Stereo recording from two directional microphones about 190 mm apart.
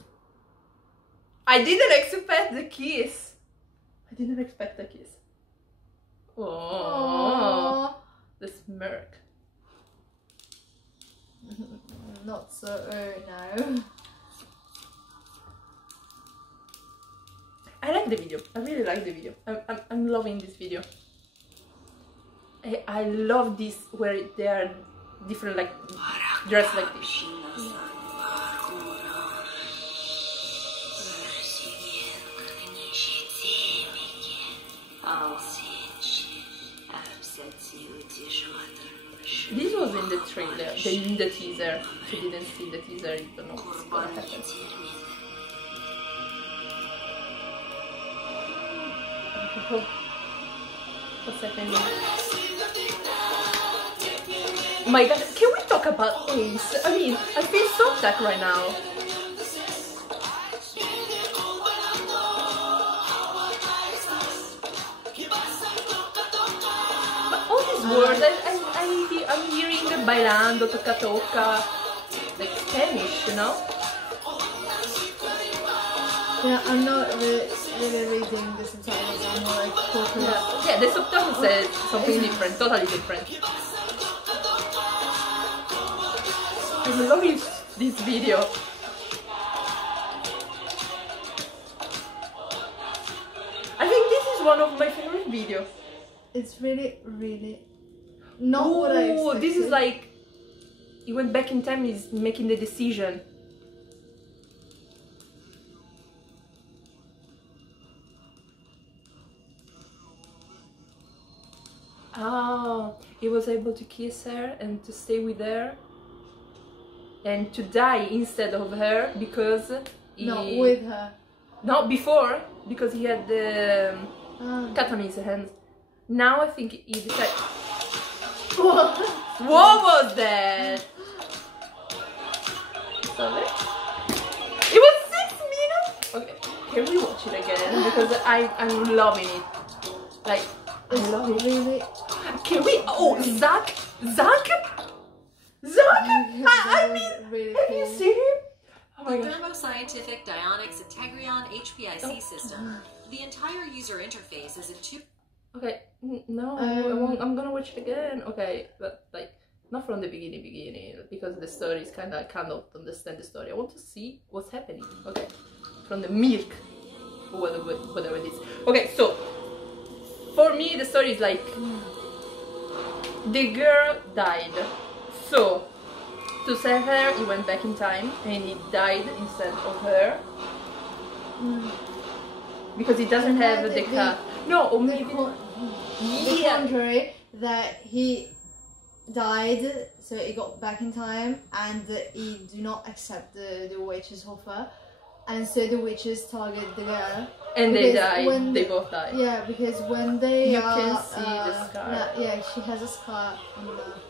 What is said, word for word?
I didn't expect the kiss. I didn't expect the kiss. Oh, the smirk. Not so, no. I like the video. I really like the video. I'm, I'm, I'm loving this video. I, I love this where they are different, like dressed like this. This was in the trailer, in the teaser. If you didn't see the teaser, you don't know what's gonna happen. What's happening? Oh my god, can we talk about Ace? I mean, I feel so stuck right now. But all these words, I, I, I, I'm hearing bailando, toca toca, like Spanish, you know? Yeah, I'm not really, really reading the subtitles, I'm more like talking about... Yeah, the subtitle says something different, totally different. I'm loving this video. I think this is one of my favorite videos. It's really, really not Ooh, what I expected. This is like, he went back in time, he's making the decision. Oh, he was able to kiss her and to stay with her and to die instead of her because he... Not with her. Not before, because he had the um, oh. cut on his hands. Now I think he decided... What? What was that? Sorry? It was six minutes? Okay, can we watch it again? Because I, I'm loving it. Like, I love it. Really? Can we? Oh, Zach? Zach? Zach? I, I mean, really have cool. you seen him? Oh my gosh. Thermoscientific Dionix Integrion H P I C oh. system. The entire user interface is a two. Okay, no, um, I won't, I'm gonna watch it again. Okay, but like, not from the beginning, beginning, because the story is kind of, I cannot understand the story. I want to see what's happening. Okay, from the milk, or whatever, whatever it is. Okay, so. For me, the story is like, the girl died, so to save her, he went back in time and he died instead of her mm. because he doesn't have the, the car. No, or maybe the, the contrary, that he died, so he got back in time, and he do not accept the the witch's offer. And so the witches target the girl. And they die. They both die. Yeah, because when they you are... You can see uh, the scar. Yeah, yeah, she has a scar on the...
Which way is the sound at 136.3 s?
30° right (ahead or behind).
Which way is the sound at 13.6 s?
30° right (ahead or behind).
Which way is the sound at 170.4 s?
Centre (ahead or behind).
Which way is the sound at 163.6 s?
Centre (ahead or behind).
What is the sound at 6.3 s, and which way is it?
A woman's voice, 5° right (ahead or behind).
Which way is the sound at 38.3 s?
30° right (ahead or behind).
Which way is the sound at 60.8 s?
35° right (ahead or behind).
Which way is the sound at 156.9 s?
Centre (ahead or behind).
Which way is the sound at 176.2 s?
Centre (ahead or behind).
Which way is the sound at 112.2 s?
Centre (ahead or behind).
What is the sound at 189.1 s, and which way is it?
A woman's voice, 20° left (ahead or behind).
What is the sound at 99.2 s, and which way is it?
A woman's voice, centre (ahead or behind).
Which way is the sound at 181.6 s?
35° right (ahead or behind).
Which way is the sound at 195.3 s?
20° left (ahead or behind).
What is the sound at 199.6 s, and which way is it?
A woman's voice, 20° left (ahead or behind).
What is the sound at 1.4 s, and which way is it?
A woman's voice, centre (ahead or behind).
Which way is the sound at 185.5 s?
35° right (ahead or behind).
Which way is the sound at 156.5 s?
20° left (ahead or behind).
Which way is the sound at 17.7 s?
Centre (ahead or behind).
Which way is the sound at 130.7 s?
30° right (ahead or behind).